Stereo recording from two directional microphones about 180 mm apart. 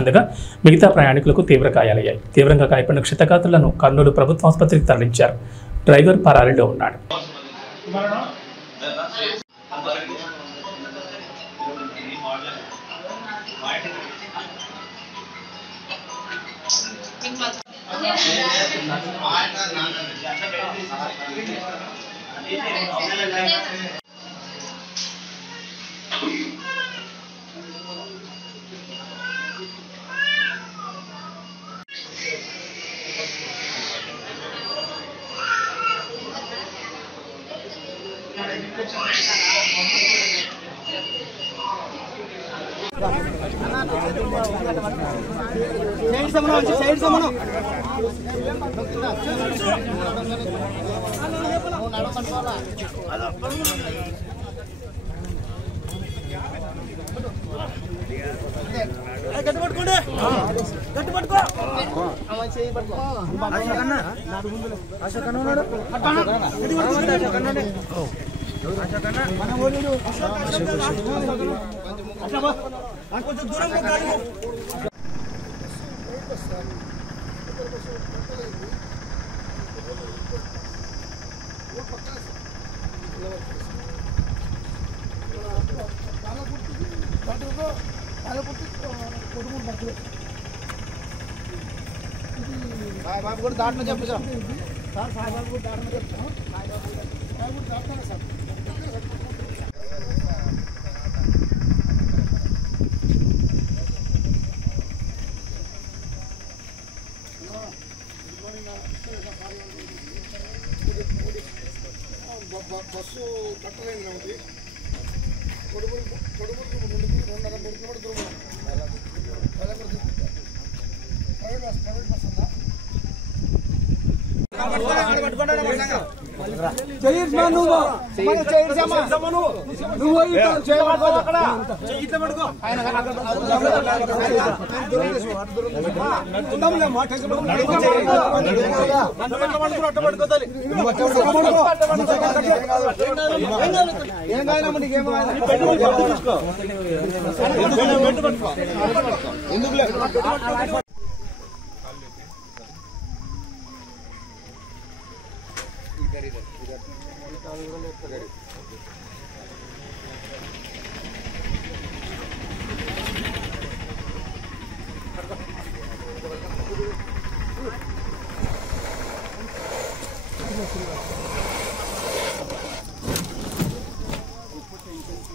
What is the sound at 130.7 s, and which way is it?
A man's voice, centre (ahead or behind).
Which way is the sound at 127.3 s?
10° right (ahead or behind).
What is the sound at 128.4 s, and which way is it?
Speech, 20° right (ahead or behind).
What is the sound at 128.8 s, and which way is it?
Speech, 5° right (ahead or behind).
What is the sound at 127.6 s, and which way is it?
A man's voice, 5° left (ahead or behind).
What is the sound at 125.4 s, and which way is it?
Speech, 40° right (ahead or behind).